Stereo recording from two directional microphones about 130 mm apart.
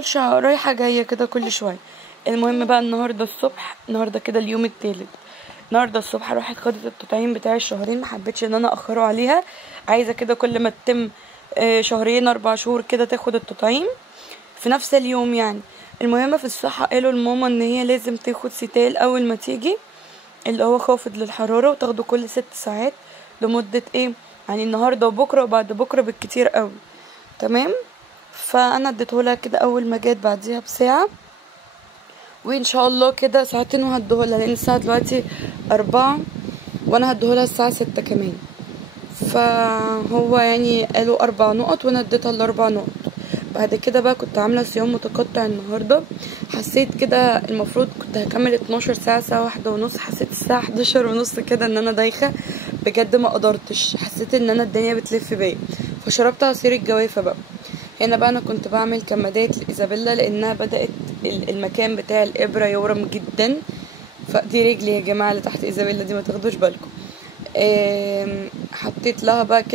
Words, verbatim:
رايحة جاية كده كل شوية. المهم بقى النهاردة الصبح، النهاردة كده اليوم التالت، النهاردة الصبح راحت خدت التطعيم بتاع الشهرين، محبتش ان انا اخره عليها، عايزة كده كل ما تتم شهرين اربع شهور كده تاخد التطعيم في نفس اليوم يعني. المهم في الصحة قالوا لماما ان هي لازم تاخد ستال اول ما تيجي، اللي هو خافض للحرارة، وتاخده كل ست ساعات لمدة ايه يعني النهاردة وبكرة وبعد بكرة بالكتير قوي، تمام. فانا اديتهولها كده اول ما جات بعديها بساعة، وان شاء الله كده ساعتين وهديهولها، لان الساعة دلوقتي اربعة وانا هديهولها الساعة ستة كمان. فهو يعني قالوا اربع نقط وانا اديتها الاربع نقط. بعد كده بقى كنت عاملة صيام متقطع النهاردة، حسيت كده المفروض كنت هكمل اتناشر ساعة، ساعة واحدة ونص، حسيت الساعة حداشر ونص كده ان انا دايخة بجد، ما قدرتش، حسيت ان انا الدنيا بتلف بيا، فشربت عصير الجوافة بقى. هنا بقى انا كنت بعمل كمادات لايزابيلا لانها بدأت المكان بتاع الابرة يورم جدا. فدي رجلي يا جماعة اللي تحت ايزابيلا دي، ما تاخدوش بالكم. حطيت لها بقى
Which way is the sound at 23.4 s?
15° right (ahead or behind).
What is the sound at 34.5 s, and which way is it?
Speech, 5° right (ahead or behind).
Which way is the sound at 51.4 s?
15° right (ahead or behind).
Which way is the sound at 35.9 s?
25° right (ahead or behind).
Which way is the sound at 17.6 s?
20° right (ahead or behind).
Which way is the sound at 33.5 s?
45° right (ahead or behind).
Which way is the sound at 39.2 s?
25° right (ahead or behind).